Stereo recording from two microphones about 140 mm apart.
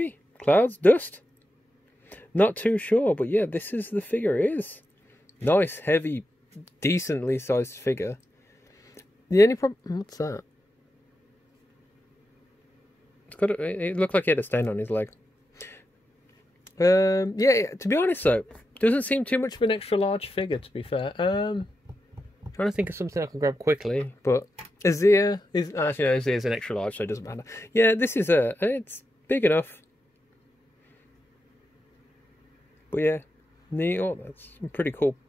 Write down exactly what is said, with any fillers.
Clouds, dust? Not too sure, but yeah, this is the figure it is. Nice, heavy, decently sized figure. The only problem... What's that? It's got a, it looked like he had a stain on his leg. Um, yeah, yeah, to be honest though, doesn't seem too much of an extra large figure, to be fair. Um, trying to think of something I can grab quickly, but Azir is... Actually, no, Azir is an extra large, so it doesn't matter. Yeah, this is a... It's big enough. But yeah, neat. Oh, that's some pretty cool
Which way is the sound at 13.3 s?
10° left (ahead or behind).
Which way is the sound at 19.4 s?
35° left (ahead or behind).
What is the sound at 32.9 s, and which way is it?
Speech, 15° left (ahead or behind).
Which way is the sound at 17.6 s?
20° left (ahead or behind).